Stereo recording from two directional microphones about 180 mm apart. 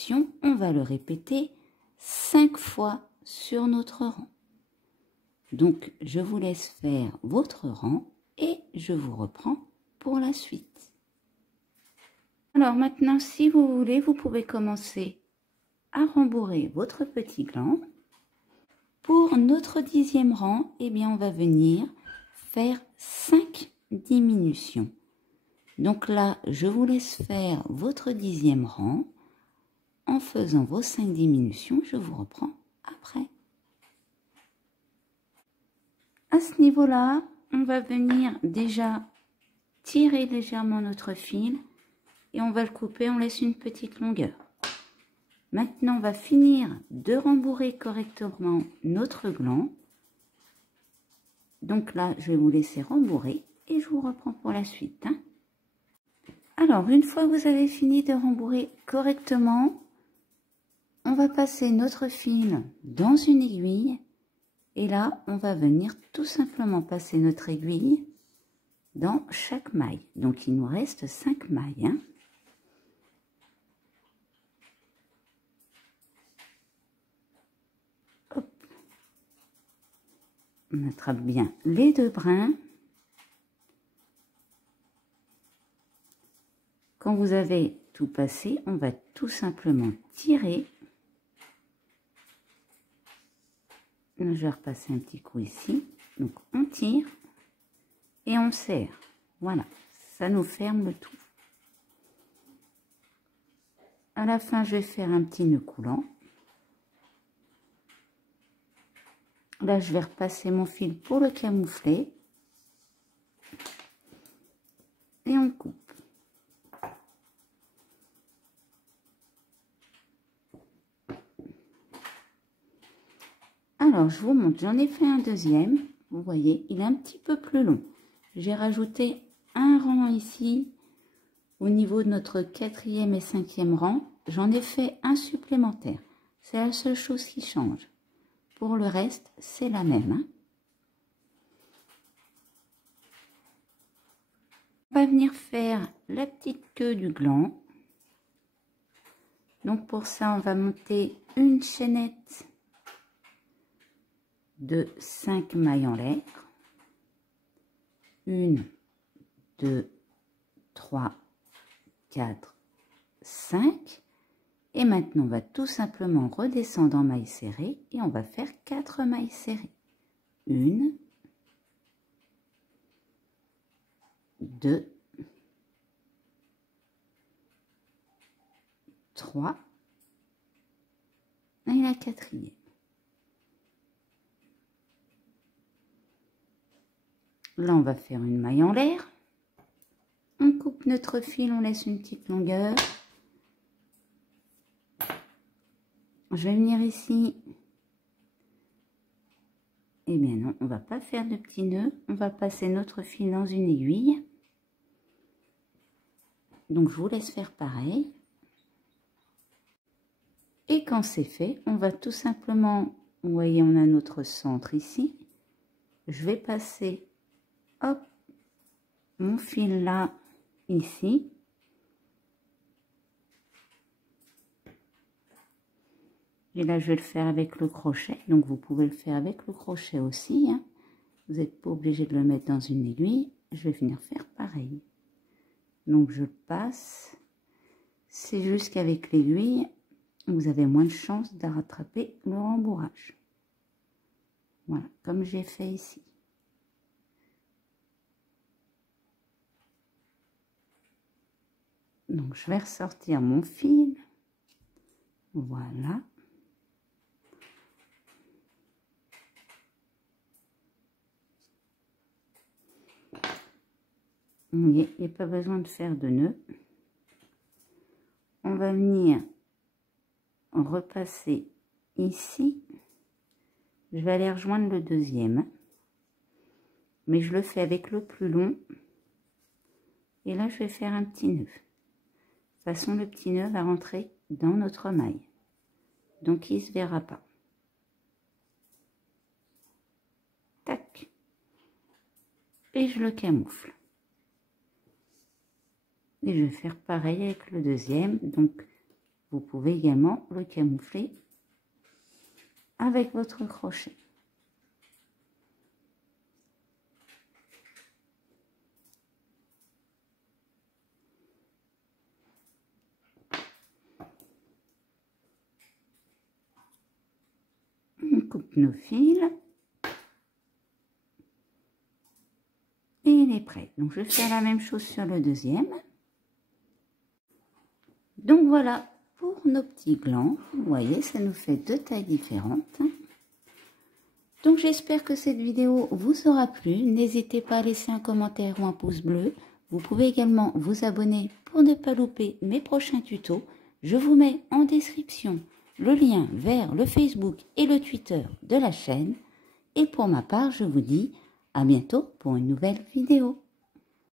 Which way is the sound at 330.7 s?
20° left (ahead or behind).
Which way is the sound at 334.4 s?
25° left (ahead or behind).